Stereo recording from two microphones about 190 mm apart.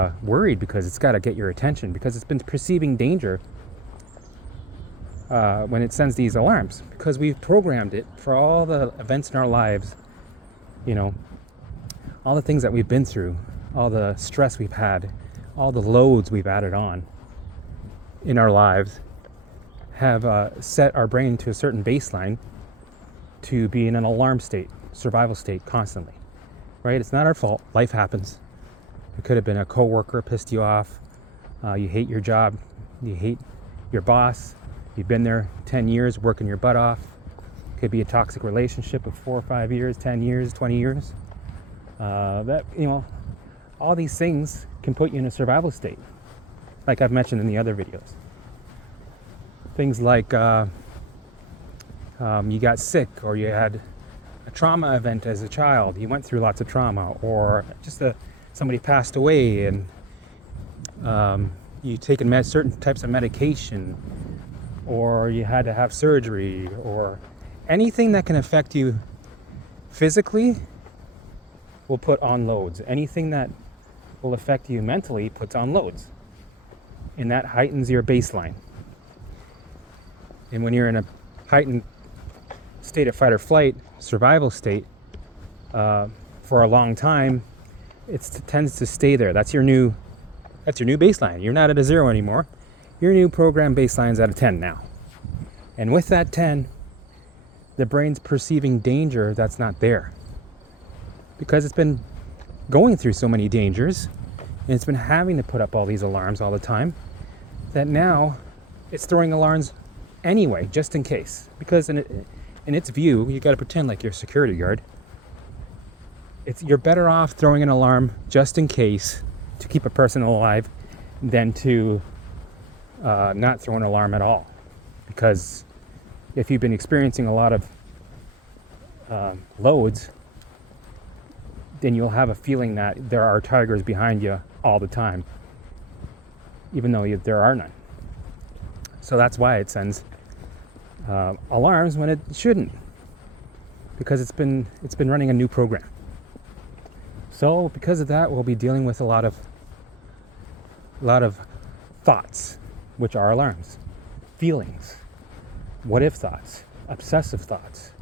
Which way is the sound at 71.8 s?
50° right (ahead or behind).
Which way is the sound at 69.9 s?
60° right (ahead or behind).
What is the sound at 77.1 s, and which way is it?
Speech, 50° right (ahead or behind).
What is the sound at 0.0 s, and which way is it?
Speech, 65° right (ahead or behind).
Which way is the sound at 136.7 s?
50° right (ahead or behind).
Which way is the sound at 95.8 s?
50° right (ahead or behind).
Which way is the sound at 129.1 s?
50° right (ahead or behind).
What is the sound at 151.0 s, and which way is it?
Speech, 60° right (ahead or behind).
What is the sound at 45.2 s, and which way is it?
Speech, 45° right (ahead or behind).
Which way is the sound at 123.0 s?
60° right (ahead or behind).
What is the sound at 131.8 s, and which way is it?
Speech, 50° right (ahead or behind).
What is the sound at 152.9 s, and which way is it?
Speech, 45° right (ahead or behind).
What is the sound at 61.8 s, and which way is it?
Speech, 70° right (ahead or behind).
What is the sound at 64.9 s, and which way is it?
Speech, 50° right (ahead or behind).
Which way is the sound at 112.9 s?
60° right (ahead or behind).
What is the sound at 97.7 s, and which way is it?
Speech, 50° right (ahead or behind).